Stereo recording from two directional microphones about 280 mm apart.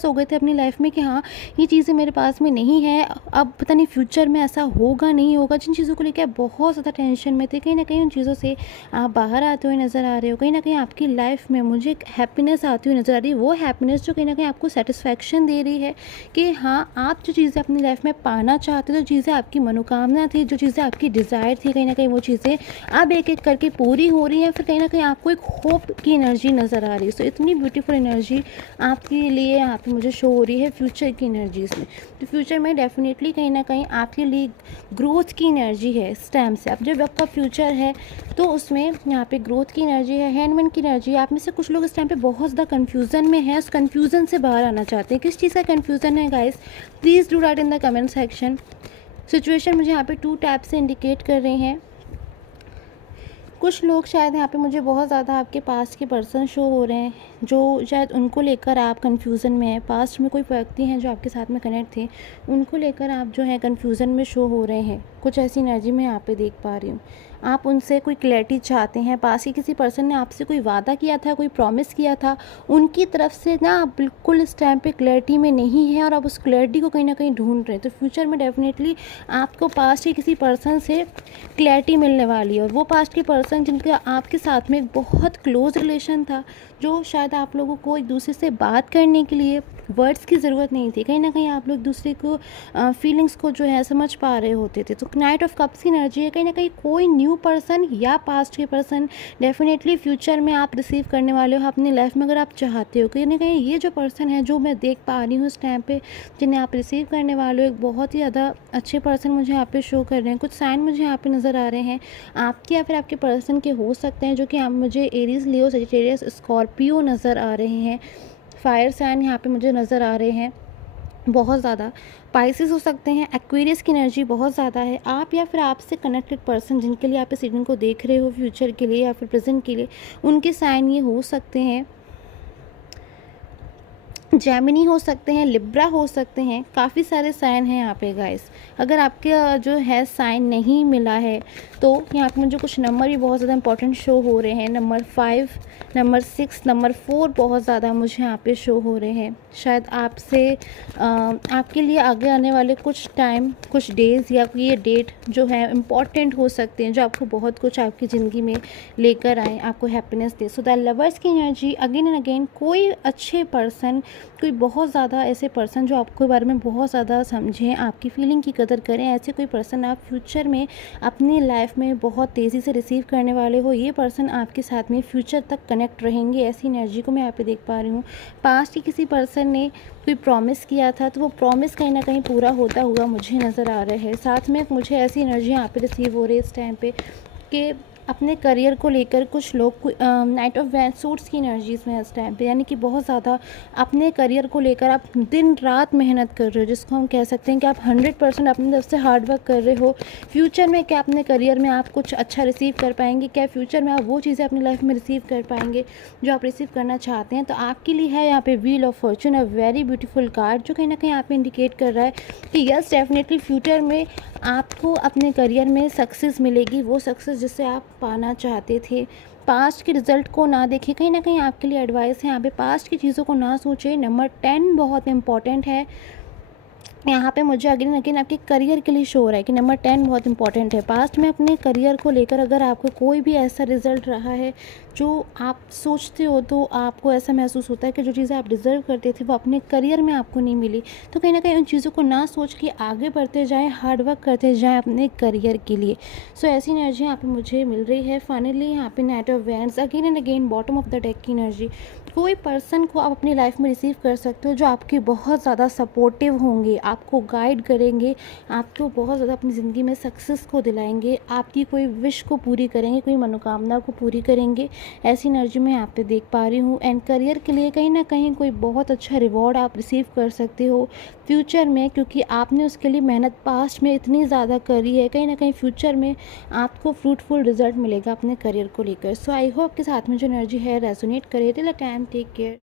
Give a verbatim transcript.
हो गए थे अपनी लाइफ में कि हाँ ये चीज़ें मेरे पास में नहीं है, अब पता नहीं फ्यूचर में ऐसा होगा नहीं होगा, जिन चीज़ों को लेकर बहुत ज़्यादा टेंशन में थे, कहीं ना कहीं उन चीज़ों से आप बाहर आते हुए नज़र आ रहे हो। कहीं ना कहीं आपकी लाइफ में मुझे हैप्पीनेस आती हुई नज़र आ रही है, वो हैप्पीनेस जो कहीं ना कहीं आपको सेटिस्फैक्शन दे रही है कि हाँ आप जो चीज़ें अपनी लाइफ में पाना चाहते हो, जो चीज़ें आपकी मनोकामना थी, जो चीज़ें आपकी डिज़ायर थी, कहीं ना कहीं वो चीज़ें अब एक एक करके पूरी हो रही हैं। फिर कहीं ना कहीं आपको एक होप की एनर्जी नज़र आ रही है। सो इतनी ब्यूटीफुल एनर्जी आपके लिए यहाँ पे मुझे शो हो रही है फ्यूचर की एनर्जीज़ में। तो फ्यूचर में डेफिनेटली कहीं ना कहीं आपके लिए ग्रोथ की एनर्जी है इस टाइम से। अब जब आपका फ्यूचर है तो उसमें यहाँ पे ग्रोथ की एनर्जी है, हैंडमैन की एनर्जी है। आप में से कुछ लोग इस टाइम पे बहुत ज़्यादा कन्फ्यूज़न में हैं, उस कन्फ्यूज़न से बाहर आना चाहते हैं। किस चीज़ का कन्फ्यूज़न है guys, please do right in the comment section. Situation मुझे यहाँ पे टू टैप से इंडिकेट कर रहे हैं। कुछ लोग शायद यहाँ पे मुझे बहुत ज़्यादा आपके पास्ट के पर्सन शो हो रहे हैं, जो शायद उनको लेकर आप कंफ्यूजन में हैं। पास्ट में कोई व्यक्ति हैं जो आपके साथ में कनेक्ट थे, उनको लेकर आप जो है कंफ्यूजन में शो हो रहे हैं। कुछ ऐसी एनर्जी मैं यहाँ पे देख पा रही हूँ। आप उनसे कोई क्लैरिटी चाहते हैं। पास के किसी पर्सन ने आपसे कोई वादा किया था, कोई प्रॉमिस किया था, उनकी तरफ से ना आप बिल्कुल इस टाइम पे क्लैरिटी में नहीं है और आप उस क्लैरिटी को कहीं ना कहीं ढूंढ रहे हैं। तो फ्यूचर में डेफिनेटली आपको पास्ट के किसी पर्सन से क्लैरिटी मिलने वाली है। और वो पास्ट के पर्सन जिनका आपके साथ में बहुत क्लोज रिलेशन था, जो शायद आप लोगों को एक दूसरे से बात करने के लिए वर्ड्स की ज़रूरत नहीं थी, कहीं ना कहीं आप लोग एक दूसरे को फीलिंग्स को जो है समझ पा रहे होते थे। तो नाइट ऑफ कप्स की एनर्जी है। कहीं ना कहीं कोई न्यू पर्सन या पास्ट के पर्सन डेफिनेटली फ्यूचर में आप रिसीव करने वाले हो अपनी लाइफ में, अगर आप चाहते हो। कहीं ना कहीं ये जो पर्सन है जो मैं देख पा रही हूँ इस टाइम पे, जिन्हें आप रिसीव करने वाले हो, एक बहुत ही ज़्यादा अच्छे पर्सन मुझे यहाँ पे शो कर रहे हैं। कुछ साइन मुझे यहाँ पे नज़र आ रहे हैं आपके या फिर आपके पर्सन के हो सकते हैं, जो कि आप मुझे एरीज, लियो, सजिटेरियस, स्कॉर्पियो नज़र आ रहे हैं। फायर साइन यहाँ पे मुझे नज़र आ रहे हैं बहुत ज़्यादा। पाइसेस हो सकते हैं। एक्वेरियस की एनर्जी बहुत ज़्यादा है। आप या फिर आपसे कनेक्टेड पर्सन जिनके लिए आप इस रीडिंग को देख रहे हो फ्यूचर के लिए या फिर प्रेजेंट के लिए, उनके साइन ये हो सकते हैं। जेमिनी हो सकते हैं, लिब्रा हो सकते हैं। काफ़ी सारे साइन हैं यहाँ पे गाइस। अगर आपके जो है साइन नहीं मिला है तो यहाँ पे मुझे कुछ नंबर भी बहुत ज़्यादा इंपॉर्टेंट शो हो रहे हैं। Number five, number six, number four बहुत ज़्यादा मुझे यहाँ पे शो हो रहे हैं। शायद आपसे आ, आपके लिए आगे आने वाले कुछ टाइम, कुछ डेज़ या ये डेट जो है इम्पॉर्टेंट हो सकते हैं, जो आपको बहुत कुछ आपकी ज़िंदगी में लेकर आए, आपको happiness they. So the lovers की एनर्जी अगेन एंड अगेन। कोई अच्छे पर्सन, कोई बहुत ज़्यादा ऐसे पर्सन जो आपके बारे में बहुत ज़्यादा समझें, आपकी फीलिंग की कदर करें, ऐसे कोई पर्सन आप फ्यूचर में अपनी लाइफ में बहुत तेज़ी से रिसीव करने वाले हो। ये पर्सन आपके साथ में फ्यूचर तक कनेक्ट रहेंगे, ऐसी एनर्जी को मैं यहाँ पे देख पा रही हूँ। पास्ट के किसी पर्सन ने कोई प्रॉमिस किया था, तो वो प्रॉमिस कहीं ना कहीं पूरा होता हुआ मुझे नज़र आ रहा है। साथ में मुझे ऐसी एनर्जी यहाँ पे रिसीव हो रही है इस टाइम पे कि अपने करियर को लेकर कुछ लोग, नाइट ऑफ सूट्स की एनर्जीज़ में इस टाइम पे, यानी कि बहुत ज़्यादा अपने करियर को लेकर आप दिन रात मेहनत कर रहे हो, जिसको हम कह सकते हैं कि आप हंड्रेड परसेंट अपनी तरफ से हार्ड वर्क कर रहे हो। फ्यूचर में क्या अपने करियर में आप कुछ अच्छा रिसीव कर पाएंगे, क्या फ्यूचर में आप वो चीज़ें अपनी लाइफ में रिसीव कर पाएंगे जो आप रिसीव करना चाहते हैं। तो आपके लिए है यहाँ पे wheel of Fortune, a very beautiful card, जो कहीं ना कहीं आप इंडिकेट कर रहा है कि यस डेफिनेटली फ्यूचर में आपको अपने करियर में सक्सेस मिलेगी, वो सक्सेस जिससे आप पाना चाहते थे। पास्ट के रिज़ल्ट को ना देखें, कहीं ना कहीं आपके लिए एडवाइस है यहाँ पे, पास्ट की चीज़ों को ना सोचें। नंबर टेन बहुत इंपॉर्टेंट है यहाँ पे मुझे अगेन अगेन आपके करियर के लिए शो हो रहा है कि नंबर टेन बहुत इंपॉर्टेंट है। पास्ट में अपने करियर को लेकर अगर आपको कोई भी ऐसा रिज़ल्ट रहा है जो आप सोचते हो, तो आपको ऐसा महसूस होता है कि जो चीज़ें आप डिज़र्व करते थे वो अपने करियर में आपको नहीं मिली, तो कहीं ना कहीं उन चीज़ों को ना सोच के आगे बढ़ते जाएं, हार्ड वर्क करते जाएं अपने करियर के लिए। सो so, ऐसी एनर्जी यहाँ पे मुझे मिल रही है। फाइनली यहाँ पे night of wands again and again, bottom of the deck की एनर्जी। कोई पर्सन को आप अपनी लाइफ में रिसीव कर सकते हो जो आपके बहुत ज़्यादा सपोर्टिव होंगे, आपको गाइड करेंगे, आपको बहुत ज़्यादा अपनी ज़िंदगी में सक्सेस को दिलाएंगे, आपकी कोई विश को पूरी करेंगे, कोई मनोकामना को पूरी करेंगे। ऐसी एनर्जी मैं यहाँ पे देख पा रही हूँ। एंड करियर के लिए कहीं ना कहीं कोई बहुत अच्छा रिवॉर्ड आप रिसीव कर सकते हो फ्यूचर में, क्योंकि आपने उसके लिए मेहनत पास्ट में इतनी ज़्यादा करी है। कहीं ना कहीं फ्यूचर में आपको फ्रूटफुल रिजल्ट मिलेगा अपने करियर को लेकर। सो आई होप के साथ में जो एनर्जी है रेजोनेट करे। Till a time, take care.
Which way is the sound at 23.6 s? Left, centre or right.
Left.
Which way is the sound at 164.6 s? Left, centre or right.
Left.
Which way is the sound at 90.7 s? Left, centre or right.
Left.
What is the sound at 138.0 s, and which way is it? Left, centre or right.
A woman's voice, left.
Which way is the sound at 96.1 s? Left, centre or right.
Left.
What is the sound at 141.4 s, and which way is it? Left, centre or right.
A woman's voice, left.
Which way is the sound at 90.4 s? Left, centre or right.
Left.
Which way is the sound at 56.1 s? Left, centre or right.
Left.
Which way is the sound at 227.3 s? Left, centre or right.
Left.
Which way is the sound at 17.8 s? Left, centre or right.
Left.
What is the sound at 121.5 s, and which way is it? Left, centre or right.
A woman's voice, left.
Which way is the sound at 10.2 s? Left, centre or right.
Left.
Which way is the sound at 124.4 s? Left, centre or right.
Left.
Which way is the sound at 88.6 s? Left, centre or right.
Left.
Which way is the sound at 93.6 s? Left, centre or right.
Left.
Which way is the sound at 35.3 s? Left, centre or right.
Left.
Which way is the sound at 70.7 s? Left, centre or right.
Left.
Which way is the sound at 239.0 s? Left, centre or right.
Left.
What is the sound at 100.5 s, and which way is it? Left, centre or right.
A woman's voice, left.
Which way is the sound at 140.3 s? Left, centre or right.
Left.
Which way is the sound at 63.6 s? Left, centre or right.
Left.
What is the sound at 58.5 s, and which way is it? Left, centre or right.
A woman's voice, left.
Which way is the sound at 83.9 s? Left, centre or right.
Left.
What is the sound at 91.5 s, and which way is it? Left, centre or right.
Speech, left.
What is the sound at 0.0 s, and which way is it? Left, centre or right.
A woman's voice, left.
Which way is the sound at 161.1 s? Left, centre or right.
Left.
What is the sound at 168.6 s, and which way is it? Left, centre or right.
A woman's voice, left.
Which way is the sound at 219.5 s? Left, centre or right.
Left.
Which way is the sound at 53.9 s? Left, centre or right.
Left.